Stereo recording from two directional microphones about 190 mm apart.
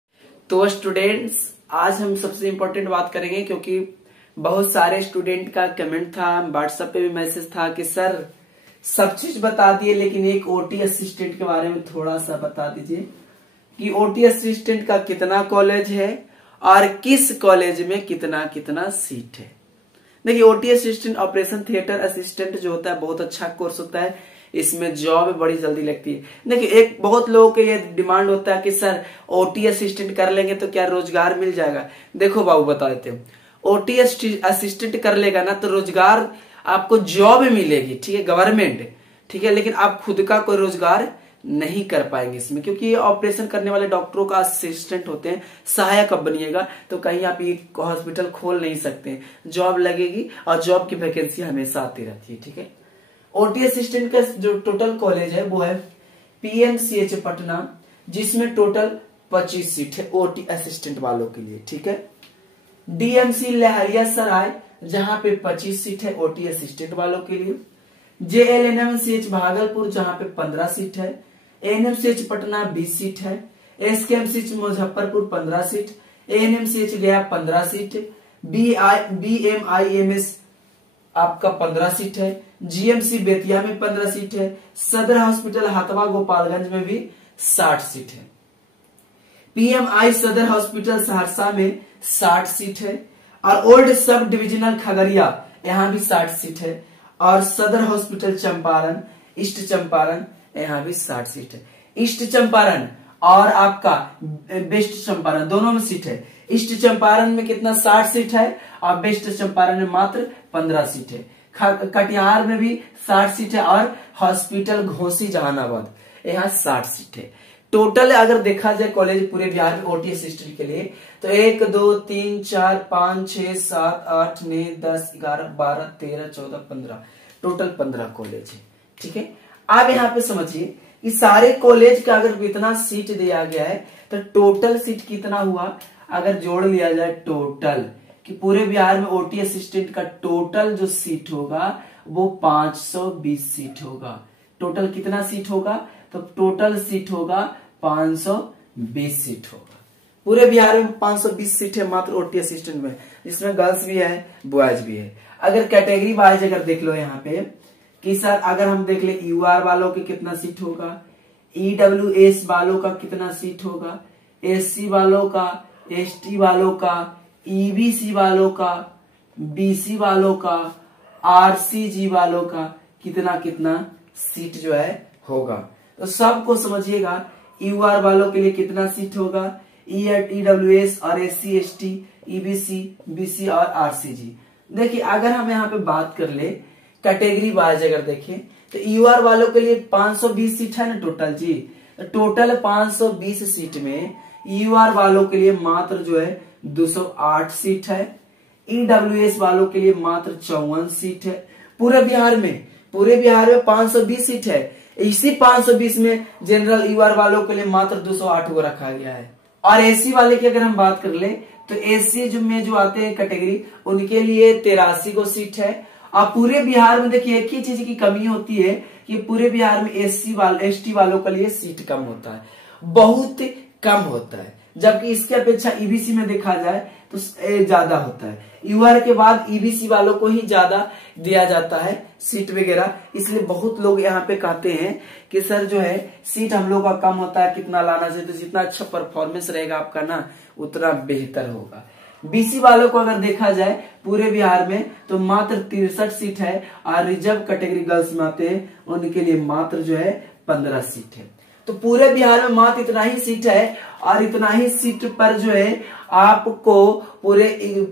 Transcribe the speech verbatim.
तो स्टूडेंट्स, आज हम सबसे इम्पोर्टेंट बात करेंगे, क्योंकि बहुत सारे स्टूडेंट का कमेंट था, व्हाट्सएप पे भी मैसेज था कि सर सब चीज बता दिए लेकिन एक ओटी असिस्टेंट के बारे में थोड़ा सा बता दीजिए कि ओटी असिस्टेंट का कितना कॉलेज है और किस कॉलेज में कितना कितना सीट है। देखिए, OT assistant operation theatre assistant जो होता है बहुत अच्छा कोर्स होता है, इसमें जॉब बड़ी जल्दी लगती है। देखिए, एक बहुत लोगों के ये डिमांड होता है कि सर ओटी असिस्टेंट कर लेंगे तो क्या रोजगार मिल जाएगा। देखो बाबू, बता देते हैं, ओटी असिस्टेंट कर लेगा ना तो रोजगार आपको जॉब मिलेगी, ठीक है, गवर्नमेंट, ठीक है, लेकिन आप खुद का कोई रोजगार नहीं कर पाएंगे इसमें, क्योंकि ये ऑपरेशन करने वाले डॉक्टरों का असिस्टेंट होते हैं। सहायक अब बनिएगा तो कहीं आप ये हॉस्पिटल खोल नहीं सकते, जॉब लगेगी और जॉब की वैकेंसी हमेशा आती रहती है, ठीक है। ओटी असिस्टेंट का जो टोटल कॉलेज है वो है पीएमसीएच पटना, जिसमें टोटल पच्चीस सीट है ओटी असिस्टेंट वालों के लिए, ठीक है। डीएमसी लहरियासराय, जहां पे पच्चीस सीट है ओटी असिस्टेंट वालों के लिए। जेएलएनएमसीएच भागलपुर, जहां पे पंद्रह सीट है। एएनएमसीएच पटना बीस सीट है। एसकेएमसीएच मुजफ्फरपुर पंद्रह सीट। एएनएमसीएच गया पंद्रह seat. B I B M I am S आपका पंद्रह सीट है। जीएमसी बेतिया में पंद्रह सीट है। सदर हॉस्पिटल हाथवा गोपालगंज में भी साठ सीट है। पीएमआई सदर हॉस्पिटल सहरसा में साठ सीट है और ओल्ड सब डिविजनल खगड़िया यहाँ भी साठ सीट है और सदर हॉस्पिटल चंपारण, ईस्ट चंपारण यहाँ भी साठ सीट है। ईस्ट चंपारण और आपका वेस्ट चंपारण दोनों में सीट है। ईस्ट चंपारण में कितना साठ सीट है और वेस्ट चंपारण में मात्र पंद्रह सीट है। कटिहार में भी साठ सीट है और हॉस्पिटल घोसी जहानाबाद यहाँ साठ सीट है। टोटल अगर देखा जाए कॉलेज पूरे बिहार में ओटी असिस्टेंट के लिए तो एक दो तीन चार पांच छह सात आठ नौ दस ग्यारह बारह तेरह चौदह पंद्रह टोटल पंद्रह कॉलेज है, ठीक है। आप यहाँ पे समझिए कि सारे कॉलेज का अगर इतना सीट दिया गया है तो टोटल सीट कितना हुआ, अगर जोड़ लिया जाए टोटल कि पूरे बिहार में ओटी असिस्टेंट का टोटल जो सीट होगा वो पांच सौ बीस सीट होगा। टोटल कितना सीट होगा, तो टोटल सीट होगा पांच सौ बीस सीट होगा। पूरे बिहार में पांच सौ बीस सीट है मात्र ओटी असिस्टेंट में, जिसमें गर्ल्स भी है बॉयज भी है। अगर कैटेगरी वाइज अगर देख लो यहाँ पे कि सर अगर हम देख ले यूआर वालों के कितना सीट होगा, ईडब्ल्यूएस वालों का कितना सीट होगा, एससी वालों का, एसटी वालों का, ईबीसी वालों का, बीसी वालों का, आरसीजी वालों का कितना कितना सीट जो है होगा। तो सबको समझिएगा, यूआर वालों के लिए कितना सीट होगा, ईडब्ल्यूएस और एससी एसटी, ईबीसी, बीसी और आरसीजी। देखिए, अगर हम यहाँ पे बात कर ले कैटेगरी वाइज अगर देखें तो यूआर वालों के लिए पांच सौ बीस सीट है ना टोटल जी, तो टोटल पांच सौ बीस सीट में यूआर वालों के लिए मात्र जो है दो सौ आठ सीट है। ईडब्ल्यूएस वालों के लिए मात्र चौवन सीट है। पूरे बिहार में पूरे बिहार में पांच सौ बीस सीट है। इसी पांच सौ बीस में जनरल यूआर वालों के लिए मात्र दो सौ आठ को रखा गया है। और एससी वाले की अगर हम बात कर ले तो एससी जो में जो आते हैं कैटेगरी उनके लिए तिरासी को सीट है। और पूरे बिहार में देखिए एक ही चीज की कमी होती है कि पूरे बिहार में एससी वाले एसटी वालों के लिए सीट कम होता है, बहुत कम होता है, जबकि इसके अपेक्षा ईबीसी में देखा जाए तो ज्यादा होता है। यूआर के बाद ईबीसी वालों को ही ज्यादा दिया जाता है सीट वगैरह, इसलिए बहुत लोग यहाँ पे कहते हैं कि सर जो है सीट हम लोग का कम होता है, कितना लाना चाहिए। तो जितना अच्छा परफॉर्मेंस रहेगा आपका ना उतना बेहतर होगा। बीसी वालों को अगर देखा जाए पूरे बिहार में तो मात्र तिरसठ सीट है और रिजर्व कैटेगरी गर्ल्स में आते हैं उनके लिए मात्र जो है पंद्रह सीट है। तो पूरे बिहार में मात्र इतना ही सीट है और इतना ही सीट पर जो है आपको पूरे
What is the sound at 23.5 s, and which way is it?
Speech, 5° right (ahead or behind).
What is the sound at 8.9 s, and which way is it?
Speech, 20° left (ahead or behind).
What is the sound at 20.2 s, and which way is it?
Speech, centre (ahead or behind).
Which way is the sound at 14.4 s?
15° left (ahead or behind).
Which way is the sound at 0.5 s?
5° right (ahead or behind).